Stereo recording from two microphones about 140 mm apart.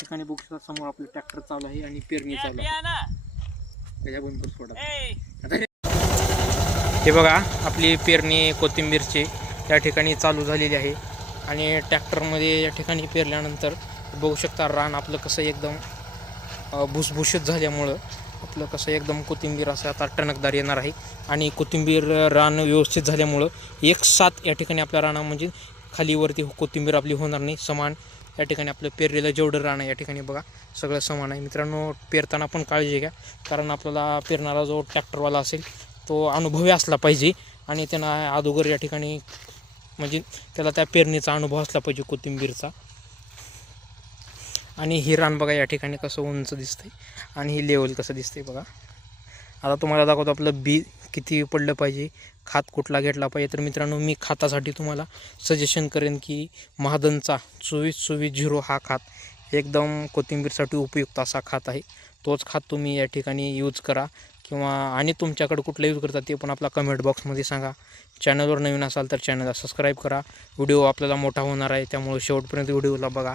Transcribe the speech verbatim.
ठिकाणी बघू शकता समोर आपलं ट्रॅक्टर चालू आहे आणि पेरणी चालू आहे. बंद सोडा आता हे बघा आपली पेरणी कोथिंबीरची त्या ठिकाणी चालू झालेली आहे आणि ट्रॅक्टरमध्ये या ठिकाणी पेरल्यानंतर बघू शकता रान आपलं कसं एकदम भुसभुशीत झाल्यामुळं आपलं कसं एकदम कोथिंबीर असं आता टणकदार येणार आहे आणि कोथिंबीर रान व्यवस्थित झाल्यामुळं एक साथ या ठिकाणी आपल्या राना म्हणजे खालीवरती कोथिंबीर आपली होणार नाही. समान या ठिकाणी आपलं पेरलेलं जेवढं रान आहे या ठिकाणी बघा सगळं समान आहे. मित्रांनो पेरताना पण काळजी घ्या कारण आपल्याला पेरणारा जो ट्रॅक्टरवाला असेल तो अनुभवी असला पाहिजे आणि त्यांना अगोदर या ठिकाणी म्हणजे त्याला त्या पेरणीचा अनुभव असला पाहिजे कोथिंबीरचा. आणि ही रान बघा या ठिकाणी कसं उंच दिसतंय आणि ही लेवल कसं दिसतंय बघा. आता तुम्हाला दाखवतो आपलं बी किती पडलं पाहिजे, खात कुठला घेतला पाहिजे. तर मित्रांनो मी खातासाठी तुम्हाला सजेशन करेन की महादनचा चोवीस चोवीस झिरो हा खात एकदम कोथिंबीरसाठी उपयुक्त असा खात आहे. तोच खात तुम्ही या ठिकाणी यूज करा किंवा आणि तुमच्याकडे कुठलं यूज करता ते पण आपला कमेंट बॉक्समध्ये सांगा. चॅनलवर नवीन असाल तर चॅनलला सबस्क्राईब करा. व्हिडिओ आपल्याला मोठा होणार आहे त्यामुळे शेवटपर्यंत व्हिडिओला बघा.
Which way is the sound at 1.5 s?
45° left (ahead or behind).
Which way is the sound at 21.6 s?
50° left (ahead or behind).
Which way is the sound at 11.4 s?
30° left (ahead or behind).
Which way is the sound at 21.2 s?
35° left (ahead or behind).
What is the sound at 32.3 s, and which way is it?
Speech, 40° left (ahead or behind).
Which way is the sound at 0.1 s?
15° left (ahead or behind).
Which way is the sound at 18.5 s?
30° left (ahead or behind).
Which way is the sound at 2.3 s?
Centre (ahead or behind).